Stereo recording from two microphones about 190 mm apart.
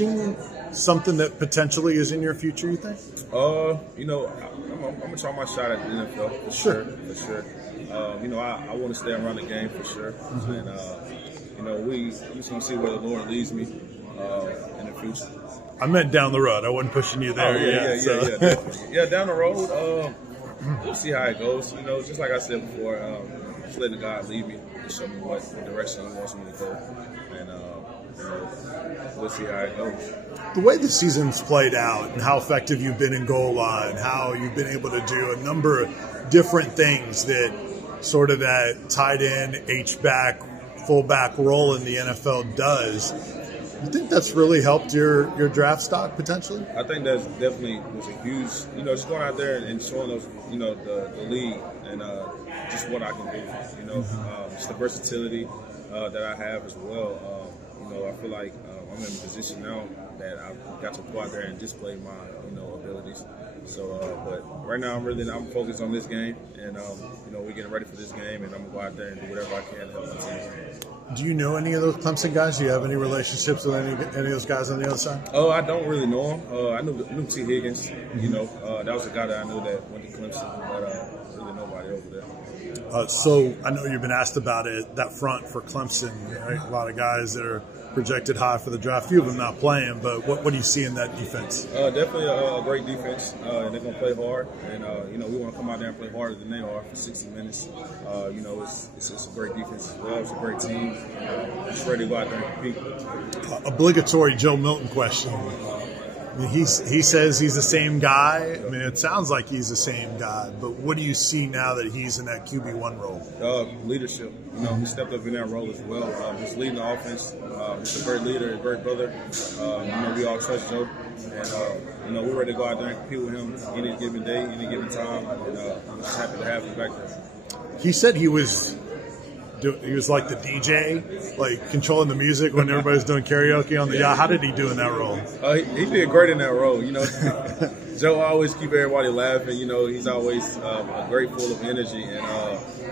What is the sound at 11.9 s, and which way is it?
A man's voice, 5° right (ahead or behind).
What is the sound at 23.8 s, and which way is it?
A man's voice, 5° right (ahead or behind).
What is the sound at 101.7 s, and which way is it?
A man's voice, 10° right (ahead or behind).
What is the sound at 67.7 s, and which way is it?
A man's voice, 5° right (ahead or behind).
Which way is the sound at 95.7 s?
10° right (ahead or behind).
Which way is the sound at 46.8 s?
5° right (ahead or behind).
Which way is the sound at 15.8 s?
10° right (ahead or behind).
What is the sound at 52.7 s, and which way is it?
A man's voice, 5° right (ahead or behind).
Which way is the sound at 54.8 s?
5° right (ahead or behind).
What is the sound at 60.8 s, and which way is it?
A man's voice, 5° right (ahead or behind).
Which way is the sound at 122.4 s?
10° right (ahead or behind).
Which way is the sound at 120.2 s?
10° right (ahead or behind).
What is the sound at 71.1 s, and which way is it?
A man's voice, 20° right (ahead or behind).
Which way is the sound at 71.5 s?
20° right (ahead or behind).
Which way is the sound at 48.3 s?
5° right (ahead or behind).